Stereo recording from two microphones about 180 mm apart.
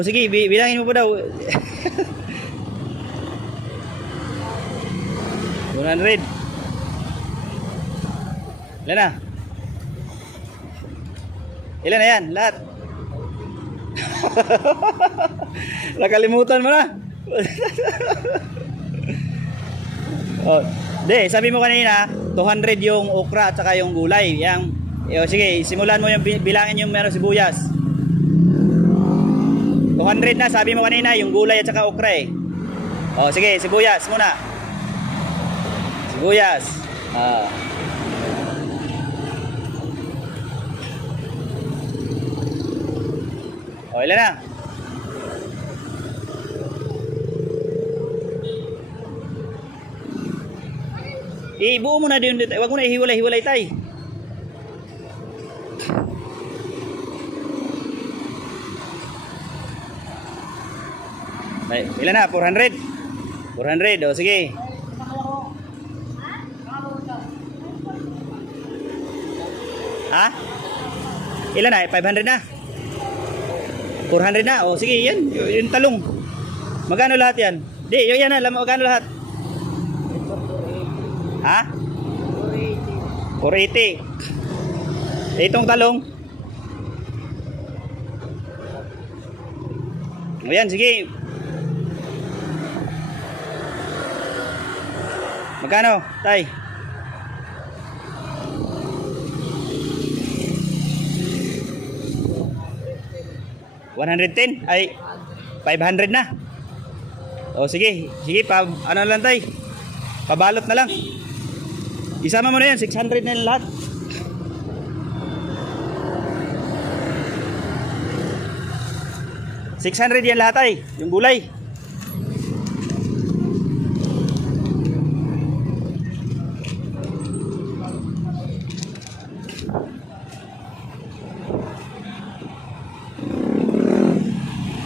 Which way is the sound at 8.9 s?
50° right (ahead or behind).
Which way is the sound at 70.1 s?
50° right (ahead or behind).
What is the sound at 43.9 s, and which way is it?
Speech, 55° right (ahead or behind).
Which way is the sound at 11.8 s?
50° right (ahead or behind).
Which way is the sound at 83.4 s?
50° right (ahead or behind).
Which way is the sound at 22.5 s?
55° right (ahead or behind).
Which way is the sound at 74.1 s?
55° right (ahead or behind).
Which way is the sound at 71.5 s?
50° right (ahead or behind).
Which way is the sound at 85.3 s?
50° right (ahead or behind).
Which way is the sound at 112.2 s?
45° right (ahead or behind).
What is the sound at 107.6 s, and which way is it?
A man's voice, 50° right (ahead or behind).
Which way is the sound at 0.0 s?
50° right (ahead or behind).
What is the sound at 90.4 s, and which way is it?
A man's voice, 45° right (ahead or behind).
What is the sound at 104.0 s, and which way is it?
A man's voice, 50° right (ahead or behind).